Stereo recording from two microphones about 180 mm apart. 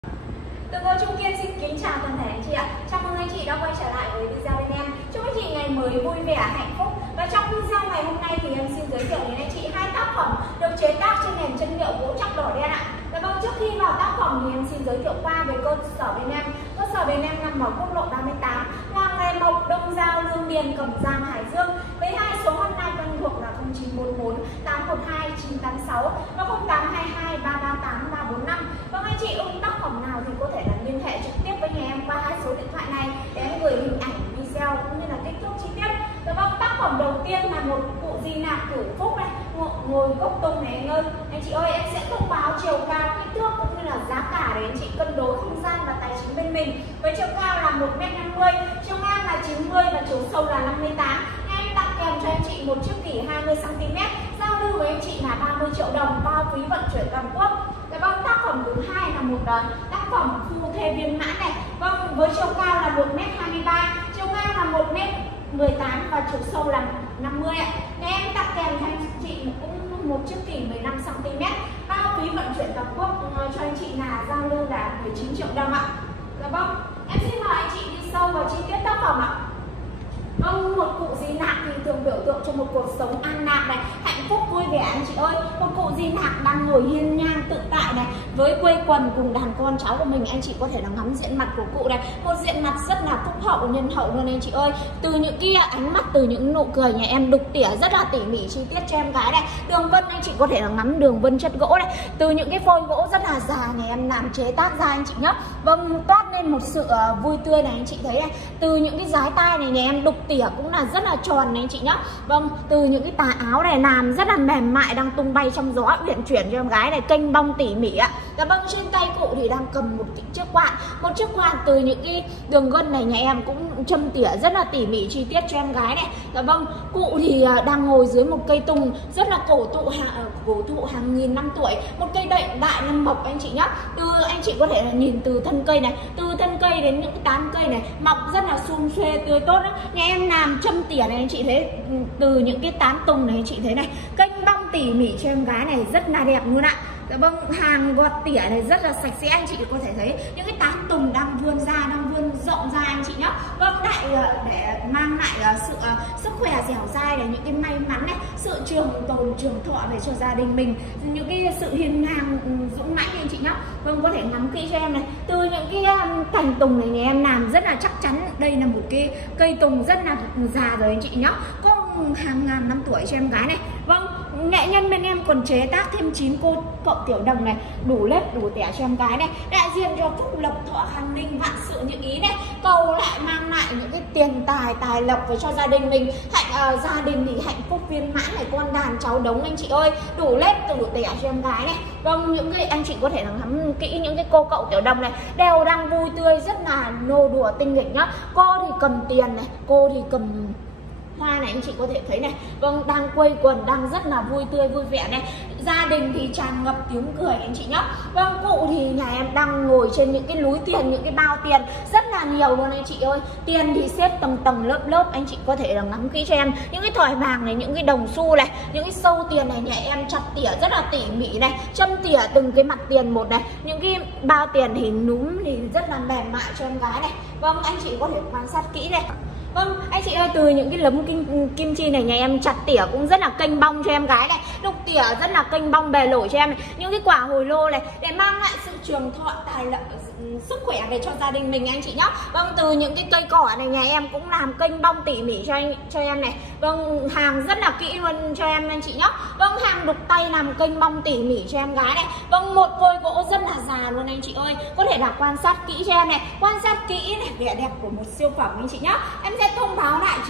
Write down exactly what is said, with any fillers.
Tường Ngô Trung Kiên xin kính chào toàn thể anh chị ạ. Chào mừng anh chị đã quay trở lại với video bên em. Chúc anh chị ngày mới vui vẻ, hạnh phúc. Và trong video ngày hôm nay thì em xin giới thiệu đến anh chị hai tác phẩm được chế tác trên nền chân liệu gỗ chắc đỏ đen ạ. Và vâng, trước khi vào tác phẩm thì em xin giới thiệu qua về cơ sở bên em. Cơ sở bên em nằm ở quốc lộ ba mươi tám, làng Nghề Mộc, Đông Giao, Lương Điền, Cẩm Giang, Hải Dương. Với hai số hotline quen thuộc là không chín bốn bốn tám một hai chín tám sáu và không tám hai hai ba ba tám ba bốn năm. Vâng, anh chị ưng tác phẩm nào thì có thể là liên hệ trực tiếp với nhà em qua hai số điện thoại này để em gửi hình ảnh, video cũng như là kích thước chi tiết. Và vâng, tác phẩm đầu tiên là một cụ di nạc cửu phúc này, ngồi gốc tung này anh ơi. Anh chị ơi, em sẽ thông báo chiều cao, kích thước cũng như là giá cả để anh chị cân đối không gian và tài chính bên mình. Với chiều cao là một mét năm mươi, chiều ngang là chín mươi và chiều sâu là năm mươi tám. Em tặng kèm cho anh chị một chiếc kỷ hai mươi xăng ti mét, giao lưu với anh chị là ba mươi triệu đồng, bao phí vận chuyển toàn quốc. Và vâng, tác phẩm thứ hai là một tác phẩm phu thê viên mãn này. Vâng, với chiều cao là một mét hai mươi ba, chiều ngang là một mét mười tám và chiều sâu là năm mươi ạ. Em tặng kèm cho anh chị cũng một chiếc kỷ mười lăm xăng ti mét, bao phí vận chuyển toàn quốc cho anh chị là giao lưu là mười chín triệu đồng ạ. Dạ vâng, em xin mời anh chị đi sâu vào chi tiết tác phẩm ạ. Vâng, một cụ di nạc thì thường biểu tượng cho một cuộc sống an lạc này, hạnh phúc vui vẻ anh chị ơi. Một cụ di nạc đang ngồi hiên ngang tự tại này, với quây quần cùng đàn con cháu của mình. Anh chị có thể là ngắm diện mặt của cụ này, một diện mặt rất là phúc hậu, nhân hậu luôn anh chị ơi. Từ những kia ánh mắt, từ những nụ cười nhà em đục tỉa rất là tỉ mỉ chi tiết cho em gái này. Đường vân anh chị có thể là ngắm đường vân chất gỗ này, từ những cái phôi gỗ rất là già nhà em làm chế tác ra anh chị nhé. Vâng, toát lên một sự uh, vui tươi này anh chị thấy này. Từ những cái dái tai này nhà em đục tỉa cũng là rất là tròn này anh chị nhá. Vâng, từ những cái tà áo này làm rất là mềm mại, đang tung bay trong gió uyển chuyển cho em gái này, kênh bong tỉ mỉ ạ. Và vâng, trên tay cụ thì đang cầm một cái chiếc quạt, một chiếc quạt từ những cái đường gân này nhà em cũng châm tỉa rất là tỉ mỉ chi tiết cho em gái này. Và vâng, cụ thì đang ngồi dưới một cây tùng rất là cổ thụ hàng cổ thụ hàng nghìn năm tuổi, một cây đậy đại năm mộc anh chị nhá. Từ anh chị có thể là nhìn từ thân cây này, từ thân cây đến những cái tán cây này mọc rất là sum xuê tươi tốt đấy. Nhà em làm châm tỉa này anh chị thấy, từ những cái tán tùng này anh chị thấy này, kênh bong tỉ mỉ cho em gái này rất là đẹp luôn ạ. Dạ vâng, hàng gọt tỉa này rất là sạch sẽ anh chị có thể thấy những cái tán tùng đang vươn ra, đang vươn rộng ra anh chị nhá. Vâng, đại để mang lại sự uh, sức khỏe dẻo dai này, những cái may mắn này, sự trường tồn trường thọ về cho gia đình mình, những cái sự hiên ngang dũng mãnh anh chị nhá. Vâng, có thể ngắm kỹ cho em này, từ những cái um, cành tùng này nhà em làm rất là chắc chắn. Đây là một cái cây tùng rất là già rồi anh chị nhá, có hàng ngàn năm tuổi cho em gái này. Vâng, nghệ nhân bên em còn chế tác thêm chín cô cậu tiểu đồng này, đủ lết đủ tẻ cho em gái này, đại diện cho phúc lộc thọ khang ninh vạn sự như ý này, cầu lại mang lại những cái tiền tài tài lộc về cho gia đình mình, hạnh uh, gia đình thì hạnh phúc viên mãn này, con đàn cháu đống anh chị ơi, đủ lết đủ tẻ cho em gái này. Vâng, những cái anh chị có thể là ngắm kỹ những cái cô cậu tiểu đồng này đều đang vui tươi, rất là nô đùa tinh nghịch nhá. Cô thì cầm tiền này, cô thì cầm hoa này anh chị có thể thấy này. Vâng, đang quây quần, đang rất là vui tươi vui vẻ này, gia đình thì tràn ngập tiếng cười anh chị nhá. Vâng, cụ thì nhà em đang ngồi trên những cái núi tiền, những cái bao tiền rất là nhiều luôn anh chị ơi. Tiền thì xếp tầng tầng lớp lớp, anh chị có thể là ngắm kỹ cho em những cái thỏi vàng này, những cái đồng xu này, những cái sâu tiền này nhà em chặt tỉa rất là tỉ mỉ này, châm tỉa từng cái mặt tiền một này, những cái bao tiền thì núm thì rất là mềm mại cho em gái này. Vâng, anh chị có thể quan sát kỹ này. Vâng, anh chị ơi, từ những cái lấm kim, kim chi này nhà em chặt tỉa cũng rất là kênh bong cho em gái này, đục tỉa rất là kênh bong bề nổi cho em này, những cái quả hồi lô này để mang lại sự trường thọ tài lợi sức khỏe về cho gia đình mình anh chị nhá. Vâng, từ những cái cây cỏ này nhà em cũng làm kênh bong tỉ mỉ cho anh cho em này. Vâng, hàng rất là kỹ luôn cho em anh chị nhá. Vâng, hàng đục tay làm kênh bong tỉ mỉ cho em gái này. Vâng, một phôi gỗ rất là già luôn anh chị ơi, có thể là quan sát kỹ cho em này, quan sát kỹ này, vẻ đẹp của một siêu phẩm anh chị nhá. Em sẽ thông báo lại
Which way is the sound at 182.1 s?
30° right (ahead or behind).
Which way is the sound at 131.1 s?
25° right (ahead or behind).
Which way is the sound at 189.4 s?
25° right (ahead or behind).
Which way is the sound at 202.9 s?
25° right (ahead or behind).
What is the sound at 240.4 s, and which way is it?
A woman's voice, 25° right (ahead or behind).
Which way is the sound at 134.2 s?
25° right (ahead or behind).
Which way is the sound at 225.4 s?
15° right (ahead or behind).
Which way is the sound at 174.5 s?
40° right (ahead or behind).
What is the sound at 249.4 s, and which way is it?
A woman's voice, 25° right (ahead or behind).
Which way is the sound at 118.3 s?
20° right (ahead or behind).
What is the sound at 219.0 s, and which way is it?
A woman's voice, 25° right (ahead or behind).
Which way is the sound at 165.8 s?
25° right (ahead or behind).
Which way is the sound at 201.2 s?
35° right (ahead or behind).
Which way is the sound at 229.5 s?
15° right (ahead or behind).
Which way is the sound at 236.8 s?
5° left (ahead or behind).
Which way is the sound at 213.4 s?
20° right (ahead or behind).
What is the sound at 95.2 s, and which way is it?
A woman's voice, 25° right (ahead or behind).